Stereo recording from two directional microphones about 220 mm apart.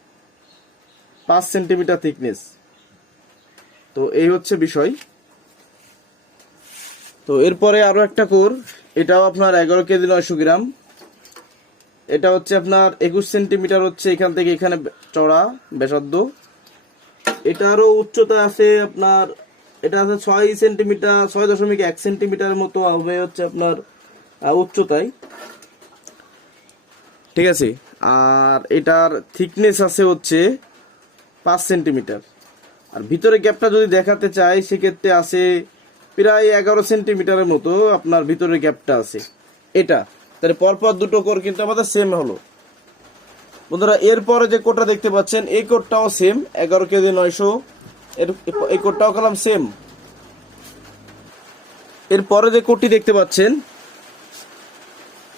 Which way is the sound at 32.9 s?
70° left (ahead or behind).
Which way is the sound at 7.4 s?
45° left (ahead or behind).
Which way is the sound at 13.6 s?
90° left.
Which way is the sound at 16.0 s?
90° left.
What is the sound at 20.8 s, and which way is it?
Speech, 70° left (ahead or behind).